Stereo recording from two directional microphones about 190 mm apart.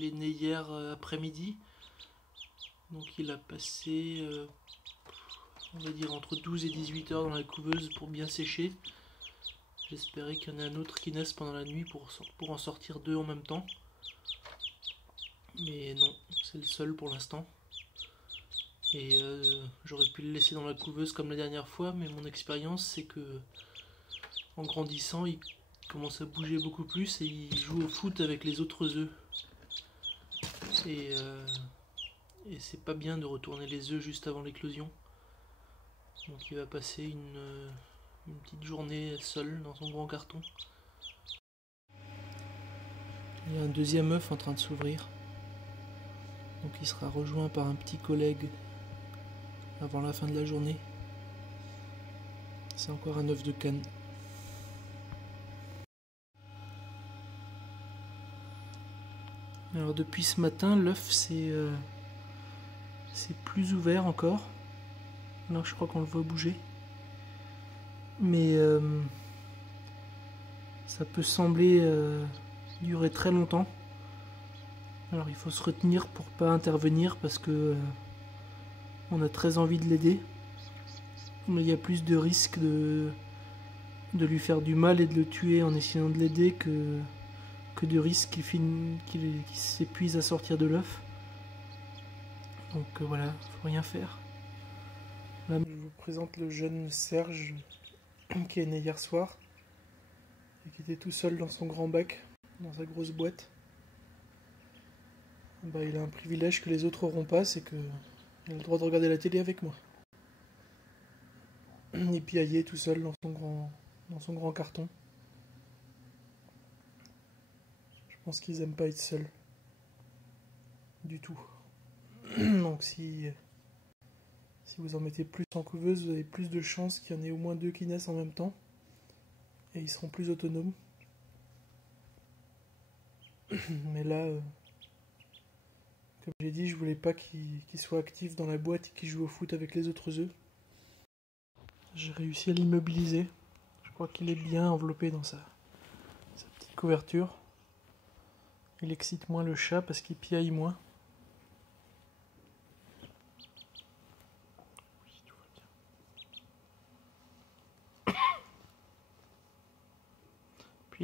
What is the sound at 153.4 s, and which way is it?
Bird, 10° right (ahead or behind).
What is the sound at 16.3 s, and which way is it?
Speech, 5° right (ahead or behind).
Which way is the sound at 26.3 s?
10° right (ahead or behind).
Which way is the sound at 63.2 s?
5° right (ahead or behind).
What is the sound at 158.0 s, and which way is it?
Cough, 5° right (ahead or behind).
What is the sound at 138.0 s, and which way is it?
Speech, 10° right (ahead or behind).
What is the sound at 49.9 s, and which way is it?
Speech, 40° right (ahead or behind).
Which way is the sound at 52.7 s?
40° right (ahead or behind).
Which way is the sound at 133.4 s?
15° right (ahead or behind).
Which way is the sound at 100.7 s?
10° right (ahead or behind).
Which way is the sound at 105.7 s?
15° right (ahead or behind).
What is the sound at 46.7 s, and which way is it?
Speech, 40° right (ahead or behind).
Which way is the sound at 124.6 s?
15° right (ahead or behind).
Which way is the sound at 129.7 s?
15° right (ahead or behind).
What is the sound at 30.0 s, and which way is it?
Chicken, 15° right (ahead or behind).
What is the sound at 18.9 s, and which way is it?
Speech, 10° right (ahead or behind).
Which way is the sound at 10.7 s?
5° left (ahead or behind).